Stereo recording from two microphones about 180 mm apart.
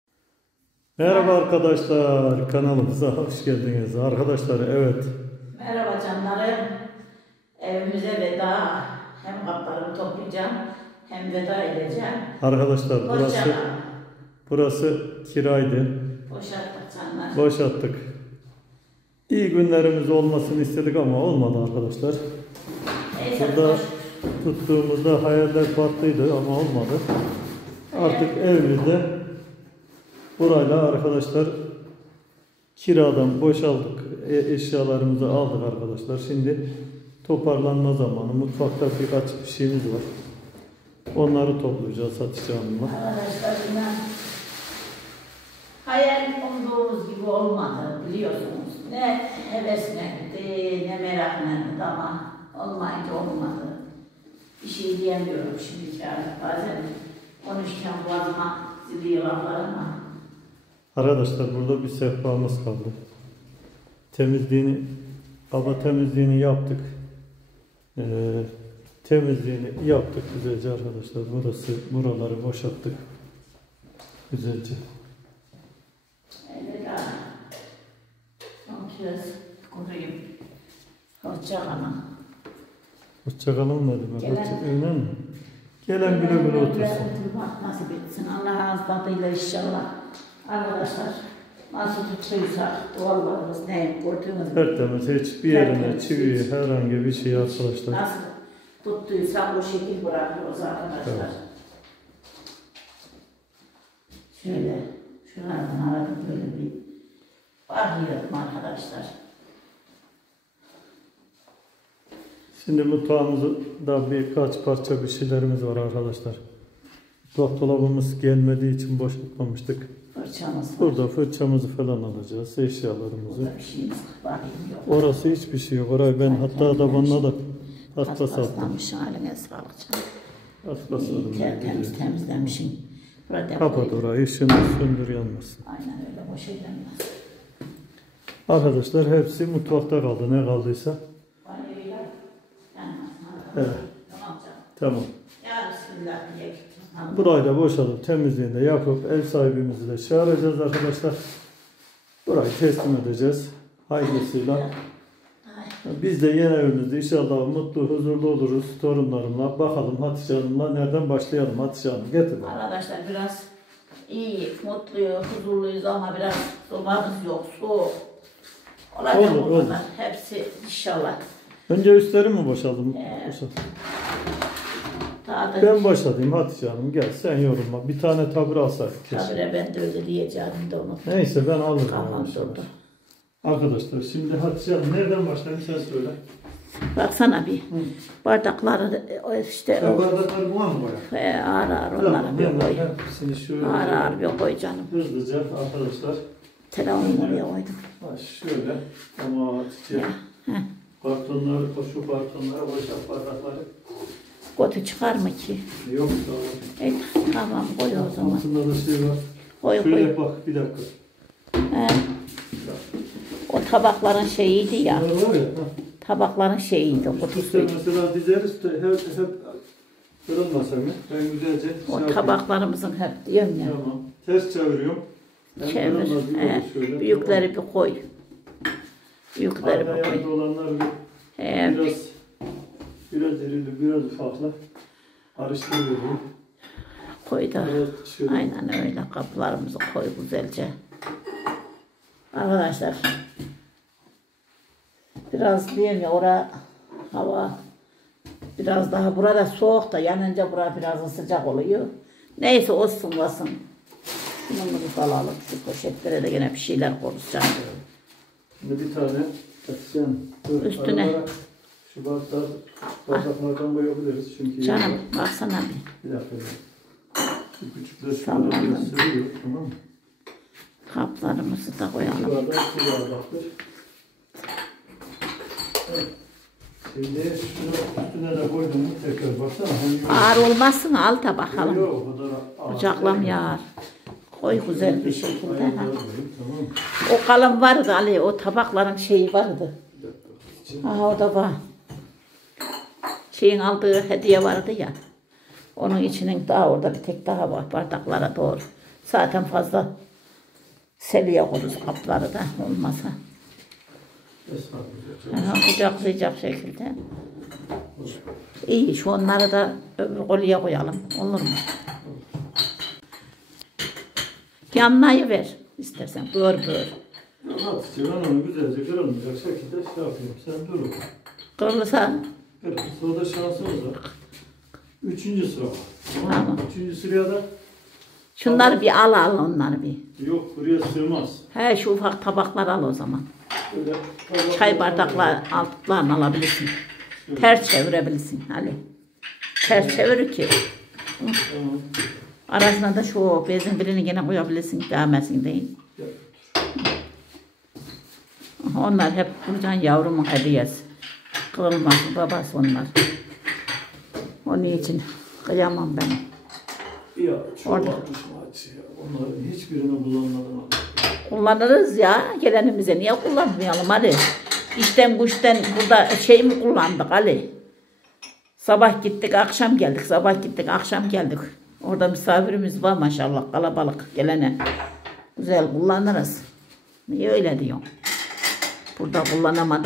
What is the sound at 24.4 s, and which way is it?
A man's voice, 20° left (ahead or behind).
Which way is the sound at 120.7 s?
25° left (ahead or behind).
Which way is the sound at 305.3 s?
Centre (ahead or behind).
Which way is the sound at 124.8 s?
25° left (ahead or behind).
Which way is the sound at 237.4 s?
10° left (ahead or behind).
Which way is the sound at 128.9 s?
10° left (ahead or behind).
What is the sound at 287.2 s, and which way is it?
Speech, centre (ahead or behind).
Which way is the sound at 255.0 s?
20° left (ahead or behind).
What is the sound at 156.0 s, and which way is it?
A man's voice, 15° left (ahead or behind).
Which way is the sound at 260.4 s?
10° left (ahead or behind).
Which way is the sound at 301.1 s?
10° left (ahead or behind).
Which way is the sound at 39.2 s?
15° left (ahead or behind).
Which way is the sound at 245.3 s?
20° left (ahead or behind).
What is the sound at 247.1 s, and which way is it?
Dog, 25° left (ahead or behind).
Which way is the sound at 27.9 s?
20° left (ahead or behind).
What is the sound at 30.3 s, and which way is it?
A man's voice, 20° left (ahead or behind).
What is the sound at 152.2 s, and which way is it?
Speech, 20° left (ahead or behind).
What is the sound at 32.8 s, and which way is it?
A man's voice, 10° left (ahead or behind).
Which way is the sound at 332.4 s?
5° left (ahead or behind).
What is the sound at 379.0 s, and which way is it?
A woman's voice, 10° left (ahead or behind).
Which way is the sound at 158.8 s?
15° left (ahead or behind).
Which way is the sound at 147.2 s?
25° left (ahead or behind).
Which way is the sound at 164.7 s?
5° left (ahead or behind).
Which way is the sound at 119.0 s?
20° left (ahead or behind).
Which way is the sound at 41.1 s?
10° left (ahead or behind).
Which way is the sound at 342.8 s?
20° left (ahead or behind).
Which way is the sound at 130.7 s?
5° right (ahead or behind).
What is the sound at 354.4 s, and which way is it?
Speech, 20° left (ahead or behind).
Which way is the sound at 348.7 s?
5° left (ahead or behind).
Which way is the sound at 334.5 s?
5° left (ahead or behind).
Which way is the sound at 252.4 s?
5° left (ahead or behind).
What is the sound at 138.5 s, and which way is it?
A man's voice, 25° left (ahead or behind).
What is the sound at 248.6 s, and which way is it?
Speech, 25° left (ahead or behind).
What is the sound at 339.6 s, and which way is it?
Speech, 10° left (ahead or behind).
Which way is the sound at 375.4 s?
20° left (ahead or behind).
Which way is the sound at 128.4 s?
20° left (ahead or behind).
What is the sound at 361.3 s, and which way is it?
A woman's voice, 5° left (ahead or behind).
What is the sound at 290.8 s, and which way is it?
Speech, 20° right (ahead or behind).